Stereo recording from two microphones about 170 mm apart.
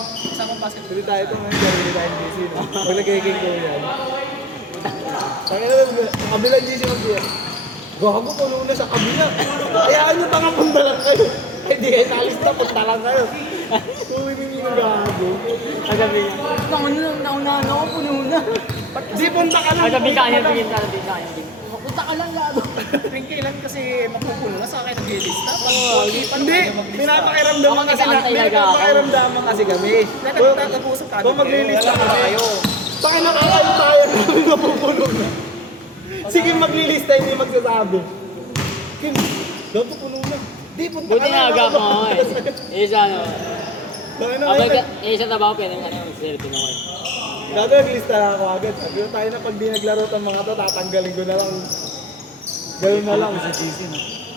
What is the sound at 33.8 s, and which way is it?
Speech, 30° right (ahead or behind).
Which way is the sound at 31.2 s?
75° right (ahead or behind).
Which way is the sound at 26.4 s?
75° right (ahead or behind).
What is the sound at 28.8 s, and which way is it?
A man's voice, 75° right (ahead or behind).